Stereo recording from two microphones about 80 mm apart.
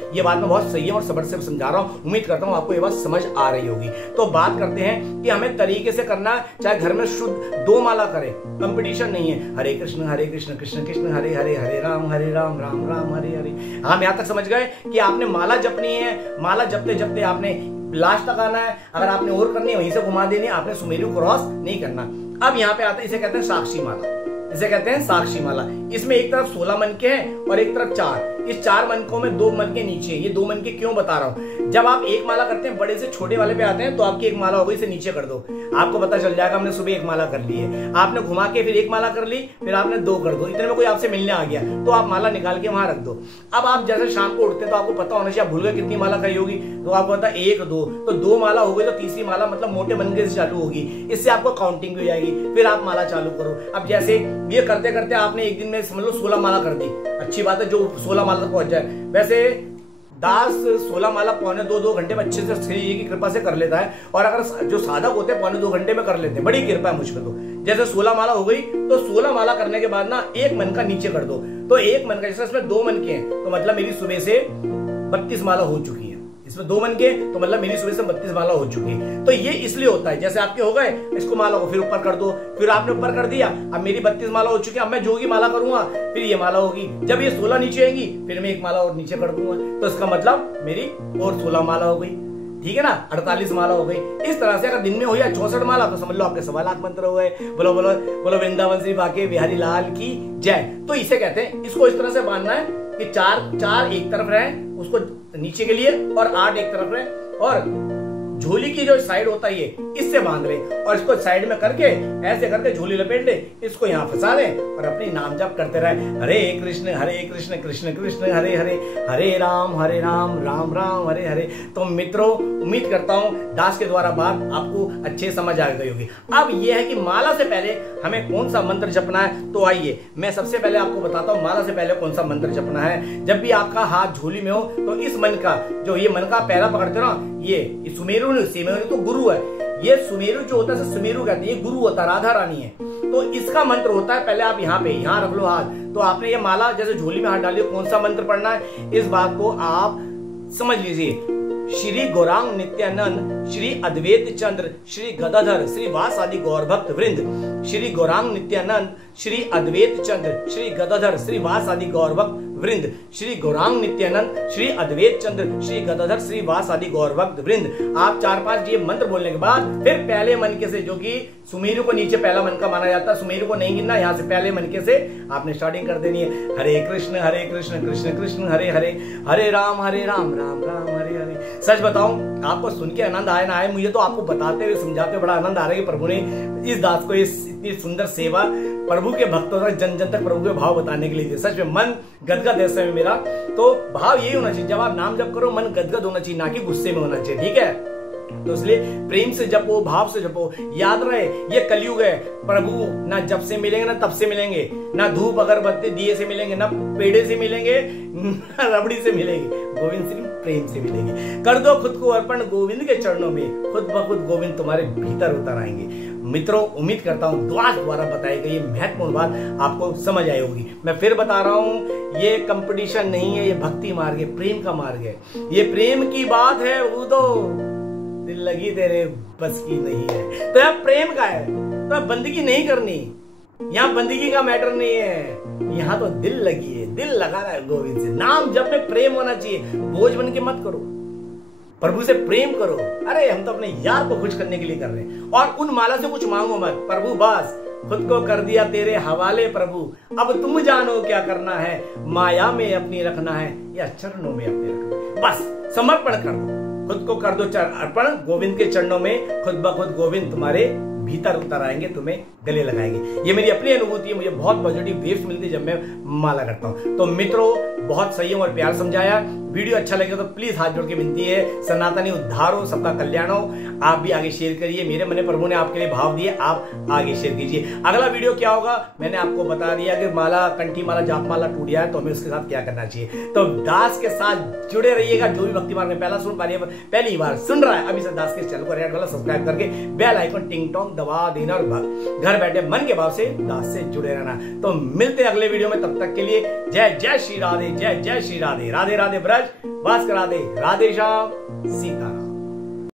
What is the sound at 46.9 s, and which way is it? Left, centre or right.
A man's voice, centre.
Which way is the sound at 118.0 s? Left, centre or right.
Centre.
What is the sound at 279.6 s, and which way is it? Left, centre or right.
Speech, centre.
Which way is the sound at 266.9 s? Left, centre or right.
Centre.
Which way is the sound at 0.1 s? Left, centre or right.
Centre.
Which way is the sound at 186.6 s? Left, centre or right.
Centre.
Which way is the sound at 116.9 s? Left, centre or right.
Centre.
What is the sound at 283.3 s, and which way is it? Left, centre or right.
Speech, centre.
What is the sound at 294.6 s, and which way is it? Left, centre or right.
Speech, centre.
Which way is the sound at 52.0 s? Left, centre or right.
Centre.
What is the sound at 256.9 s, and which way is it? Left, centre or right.
Speech, centre.